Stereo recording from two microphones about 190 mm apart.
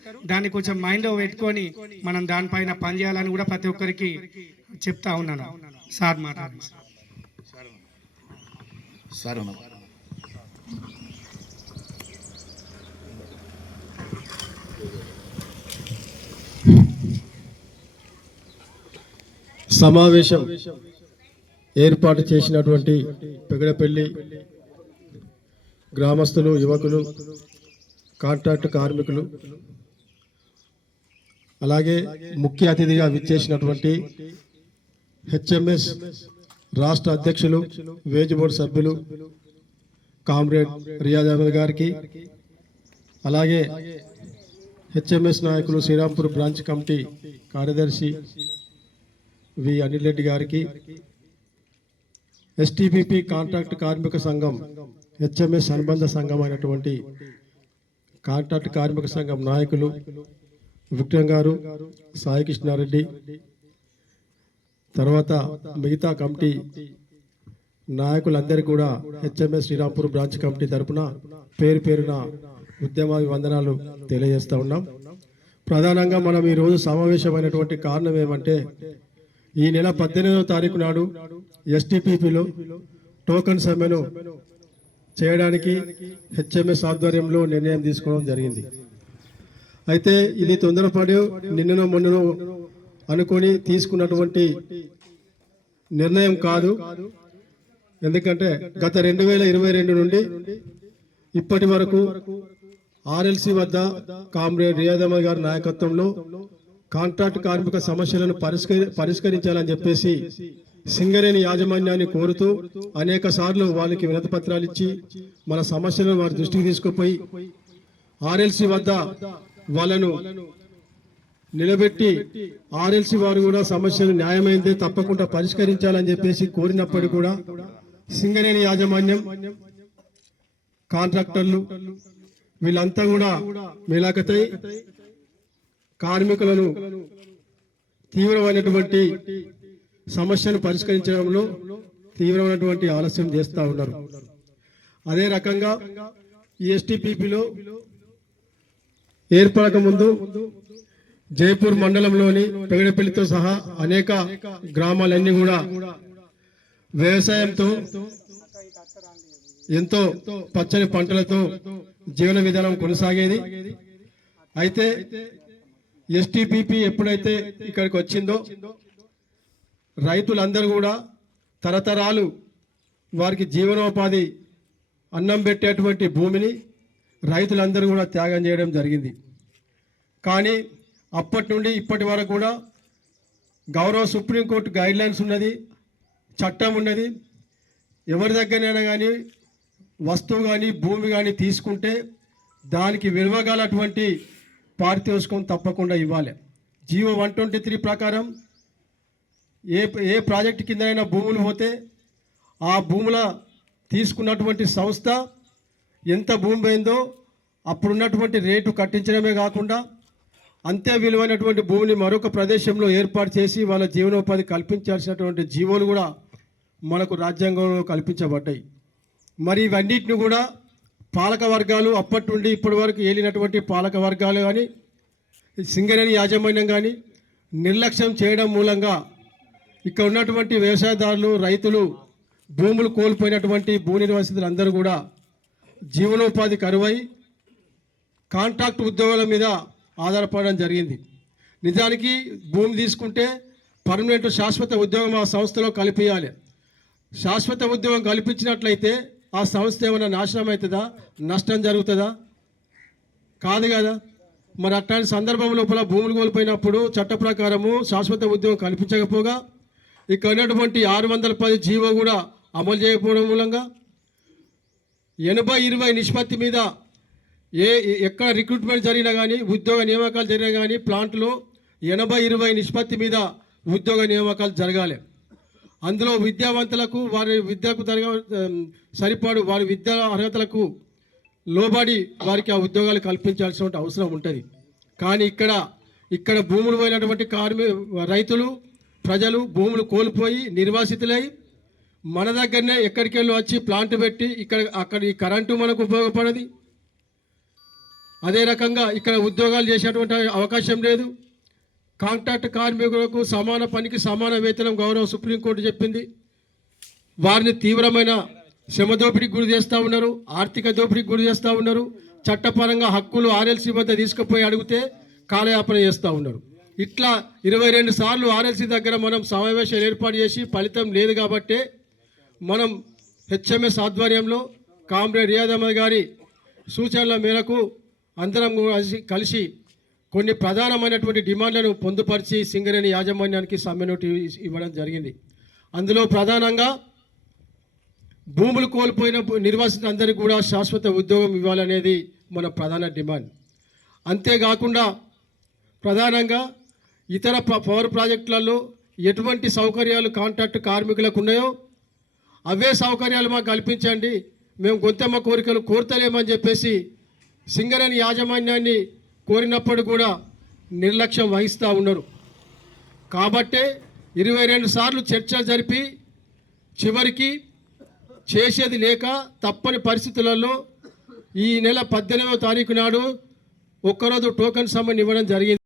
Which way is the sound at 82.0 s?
15° right (ahead or behind).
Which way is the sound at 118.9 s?
10° right (ahead or behind).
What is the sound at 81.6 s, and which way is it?
Speech, 35° right (ahead or behind).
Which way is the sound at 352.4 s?
15° right (ahead or behind).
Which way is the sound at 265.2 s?
10° right (ahead or behind).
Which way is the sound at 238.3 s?
10° right (ahead or behind).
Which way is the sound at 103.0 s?
10° right (ahead or behind).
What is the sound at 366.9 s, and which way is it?
A man's voice, 10° right (ahead or behind).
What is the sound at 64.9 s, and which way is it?
A man's voice, 10° right (ahead or behind).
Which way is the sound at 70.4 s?
10° right (ahead or behind).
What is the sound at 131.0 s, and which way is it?
A man's voice, 40° right (ahead or behind).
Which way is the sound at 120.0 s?
10° right (ahead or behind).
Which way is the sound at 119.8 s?
30° right (ahead or behind).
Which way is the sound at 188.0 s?
10° right (ahead or behind).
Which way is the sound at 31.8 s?
20° right (ahead or behind).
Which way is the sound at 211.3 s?
10° right (ahead or behind).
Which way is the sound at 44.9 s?
5° right (ahead or behind).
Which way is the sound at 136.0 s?
10° right (ahead or behind).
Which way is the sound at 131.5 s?
15° right (ahead or behind).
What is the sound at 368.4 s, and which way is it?
A man's voice, 15° right (ahead or behind).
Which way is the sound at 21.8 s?
5° right (ahead or behind).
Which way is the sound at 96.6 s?
Centre (ahead or behind).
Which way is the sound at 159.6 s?
5° right (ahead or behind).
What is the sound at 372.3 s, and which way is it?
A man's voice, 15° right (ahead or behind).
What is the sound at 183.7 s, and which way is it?
A man's voice, 10° right (ahead or behind).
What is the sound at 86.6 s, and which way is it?
Speech, 35° right (ahead or behind).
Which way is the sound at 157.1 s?
5° right (ahead or behind).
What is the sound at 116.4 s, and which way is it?
A man's voice, 10° right (ahead or behind).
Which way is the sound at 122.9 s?
35° right (ahead or behind).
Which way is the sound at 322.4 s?
10° right (ahead or behind).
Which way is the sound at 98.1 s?
35° right (ahead or behind).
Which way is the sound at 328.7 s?
10° right (ahead or behind).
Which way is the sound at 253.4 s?
10° right (ahead or behind).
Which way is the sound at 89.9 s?
15° right (ahead or behind).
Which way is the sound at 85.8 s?
10° right (ahead or behind).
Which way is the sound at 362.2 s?
30° right (ahead or behind).